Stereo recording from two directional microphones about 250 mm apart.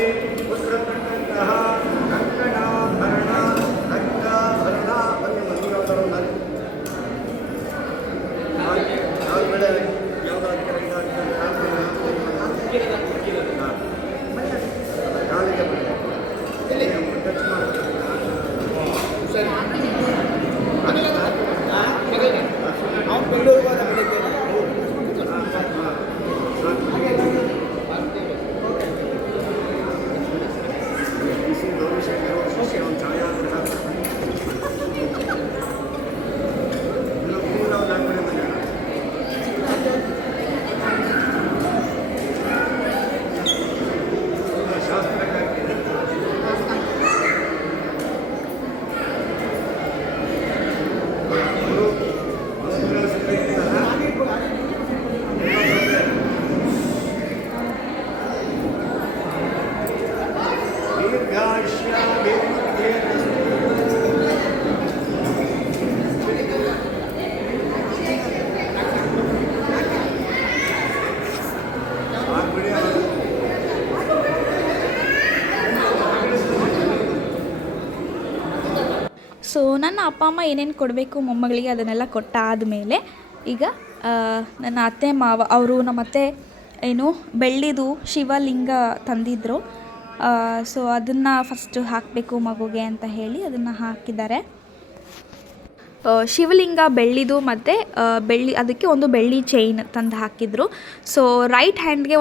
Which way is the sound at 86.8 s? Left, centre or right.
Centre.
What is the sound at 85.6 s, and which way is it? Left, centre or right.
Speech, centre.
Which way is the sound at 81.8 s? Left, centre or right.
Centre.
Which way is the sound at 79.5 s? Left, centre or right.
Centre.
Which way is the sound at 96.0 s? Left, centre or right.
Centre.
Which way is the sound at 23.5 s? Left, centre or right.
Left.